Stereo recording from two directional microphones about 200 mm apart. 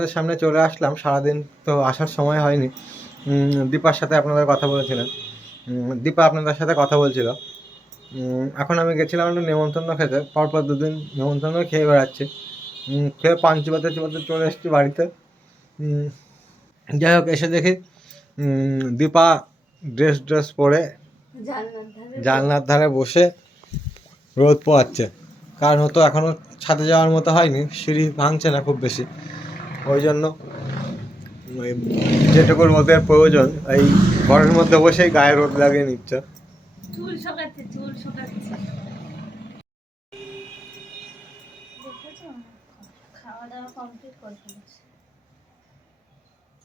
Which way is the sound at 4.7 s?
Centre (ahead or behind).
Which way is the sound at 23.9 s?
30° left (ahead or behind).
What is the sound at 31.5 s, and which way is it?
Speech, 30° left (ahead or behind).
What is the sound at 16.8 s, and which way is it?
Speech, 5° left (ahead or behind).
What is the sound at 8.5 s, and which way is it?
Speech, 10° left (ahead or behind).